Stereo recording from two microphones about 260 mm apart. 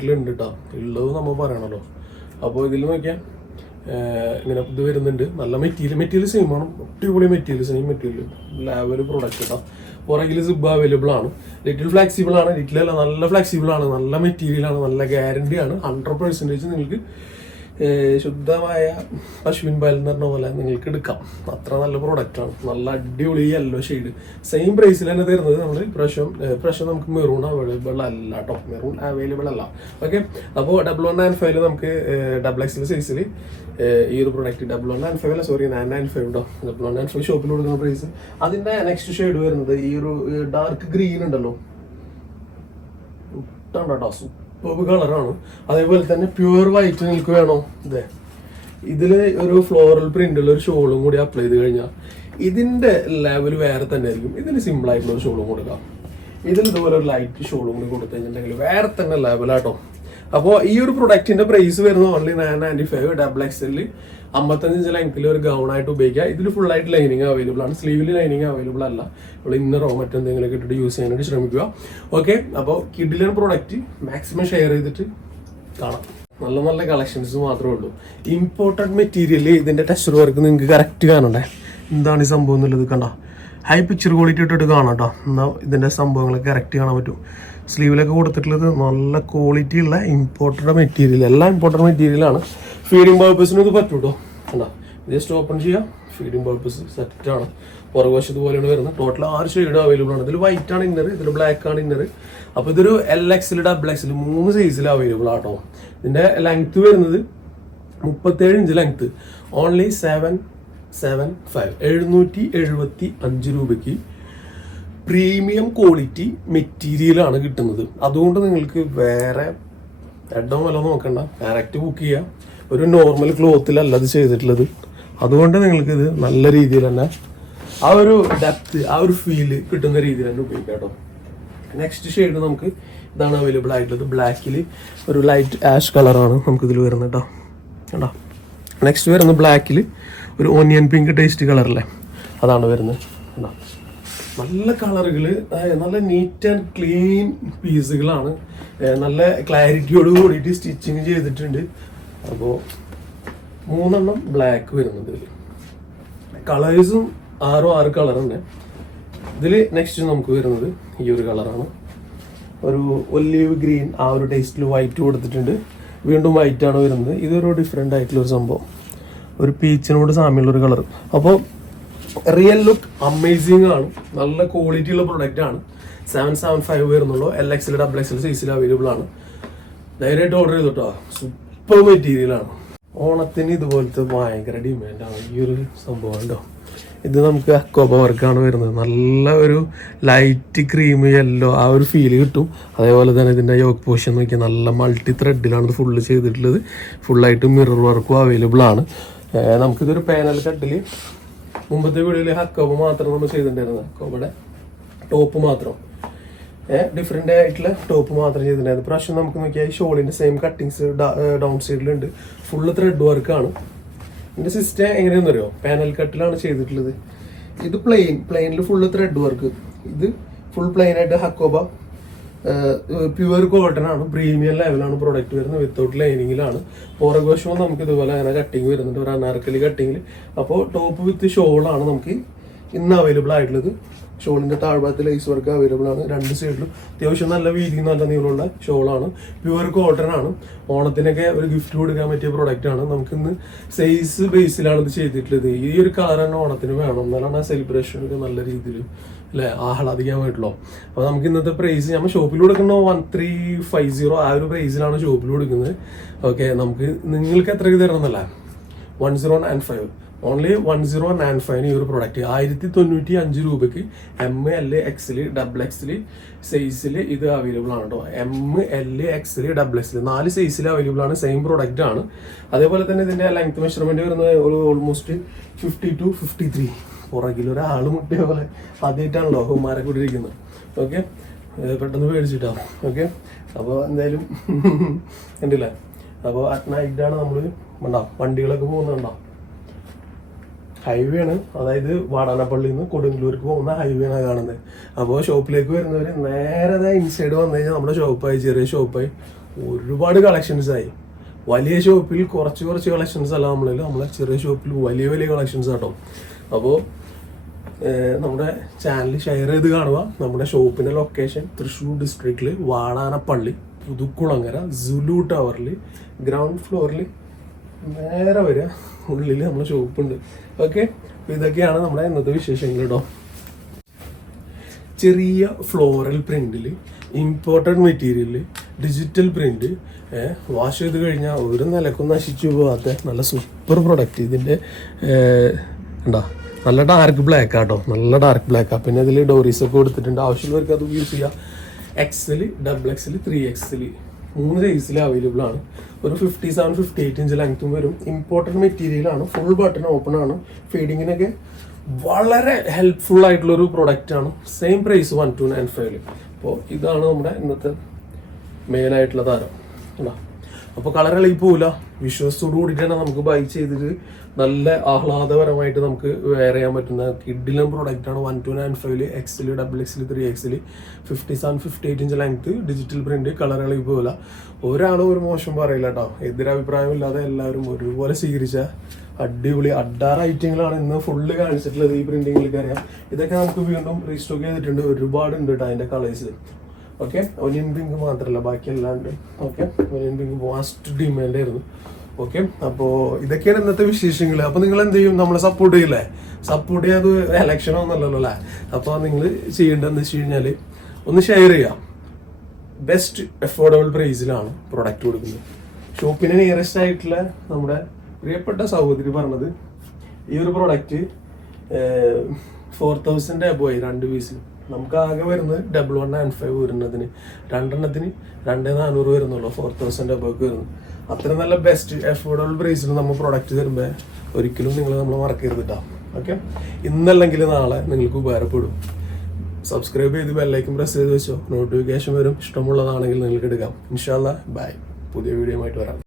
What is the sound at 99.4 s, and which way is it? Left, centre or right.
A man's voice, centre.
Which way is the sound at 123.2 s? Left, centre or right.
Centre.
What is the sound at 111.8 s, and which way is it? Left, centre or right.
A man's voice, centre.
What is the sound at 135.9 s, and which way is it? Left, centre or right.
Speech, left.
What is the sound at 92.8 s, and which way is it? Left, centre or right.
A man's voice, centre.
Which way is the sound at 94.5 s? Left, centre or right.
Centre.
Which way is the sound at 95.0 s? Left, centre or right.
Centre.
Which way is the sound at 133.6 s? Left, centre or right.
Centre.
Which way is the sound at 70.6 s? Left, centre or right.
Centre.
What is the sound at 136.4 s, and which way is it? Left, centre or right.
A man's voice, centre.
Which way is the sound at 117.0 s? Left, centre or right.
Centre.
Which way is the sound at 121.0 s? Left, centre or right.
Centre.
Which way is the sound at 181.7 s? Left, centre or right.
Centre.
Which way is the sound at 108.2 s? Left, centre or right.
Centre.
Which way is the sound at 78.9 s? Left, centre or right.
Centre.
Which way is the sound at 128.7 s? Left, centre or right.
Centre.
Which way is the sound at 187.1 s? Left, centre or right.
Centre.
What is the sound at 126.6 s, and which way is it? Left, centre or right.
Speech, centre.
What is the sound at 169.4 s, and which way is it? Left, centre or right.
A man's voice, centre.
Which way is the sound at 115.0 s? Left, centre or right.
Centre.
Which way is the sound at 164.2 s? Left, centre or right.
Centre.